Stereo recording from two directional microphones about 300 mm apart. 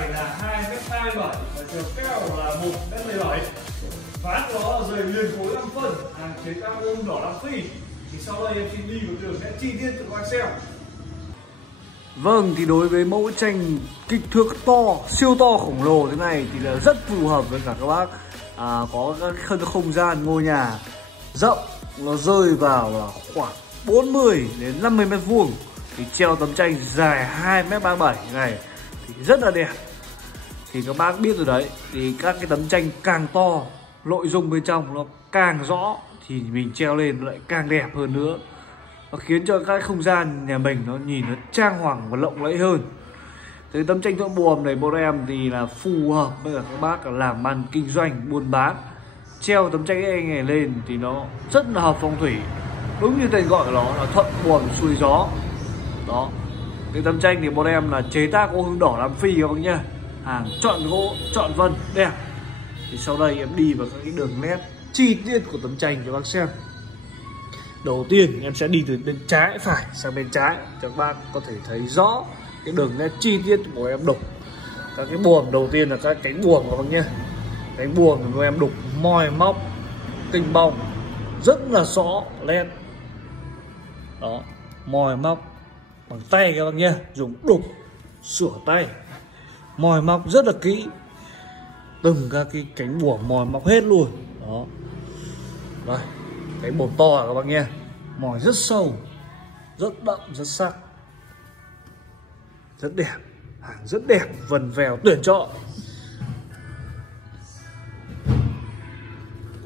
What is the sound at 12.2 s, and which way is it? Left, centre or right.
A man's voice, centre.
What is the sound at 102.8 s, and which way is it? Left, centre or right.
A man's voice, centre.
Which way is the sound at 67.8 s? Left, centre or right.
Centre.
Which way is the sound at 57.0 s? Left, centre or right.
Centre.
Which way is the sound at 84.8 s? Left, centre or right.
Centre.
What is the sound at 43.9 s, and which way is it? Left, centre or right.
A man's voice, centre.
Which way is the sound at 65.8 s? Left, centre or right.
Centre.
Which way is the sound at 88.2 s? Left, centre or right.
Right.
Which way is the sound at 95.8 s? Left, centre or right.
Centre.